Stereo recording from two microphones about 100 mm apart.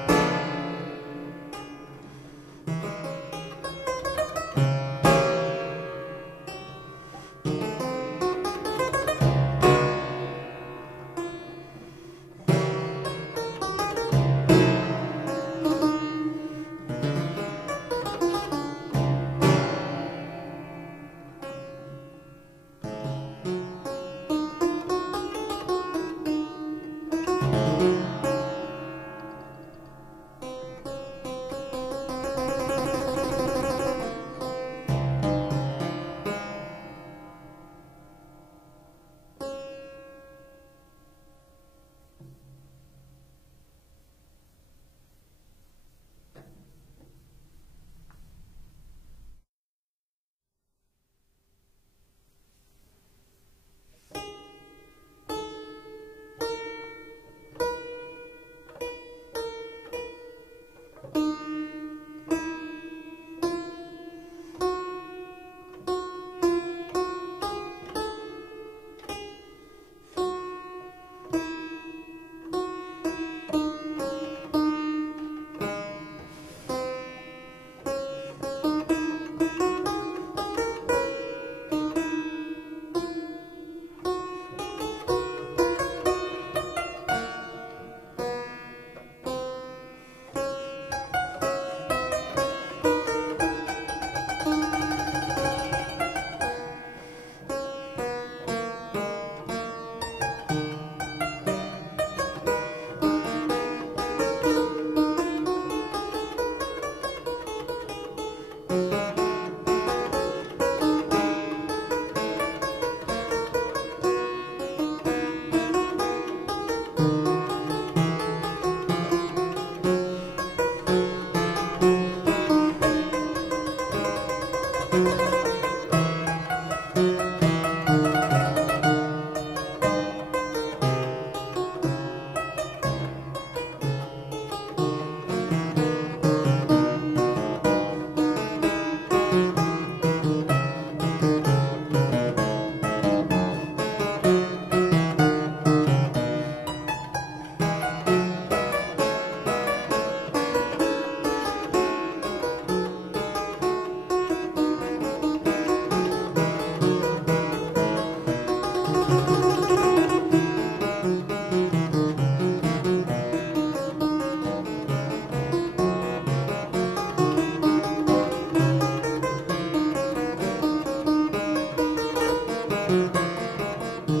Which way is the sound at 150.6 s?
30° right (ahead or behind).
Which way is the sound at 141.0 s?
40° right (ahead or behind).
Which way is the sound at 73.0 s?
35° right (ahead or behind).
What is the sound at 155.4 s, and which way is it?
Music, 35° right (ahead or behind).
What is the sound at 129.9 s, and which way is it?
Music, 10° left (ahead or behind).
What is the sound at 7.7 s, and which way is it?
Music, 35° right (ahead or behind).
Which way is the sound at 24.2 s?
40° right (ahead or behind).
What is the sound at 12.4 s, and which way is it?
Music, 35° right (ahead or behind).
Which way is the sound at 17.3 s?
35° right (ahead or behind).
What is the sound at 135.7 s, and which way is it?
Music, 40° right (ahead or behind).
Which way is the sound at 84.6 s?
30° right (ahead or behind).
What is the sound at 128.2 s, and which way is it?
Music, 15° right (ahead or behind).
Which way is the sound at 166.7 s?
40° right (ahead or behind).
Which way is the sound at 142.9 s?
40° right (ahead or behind).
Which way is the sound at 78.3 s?
35° right (ahead or behind).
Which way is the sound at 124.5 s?
25° right (ahead or behind).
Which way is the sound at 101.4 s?
30° right (ahead or behind).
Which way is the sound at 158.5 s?
40° right (ahead or behind).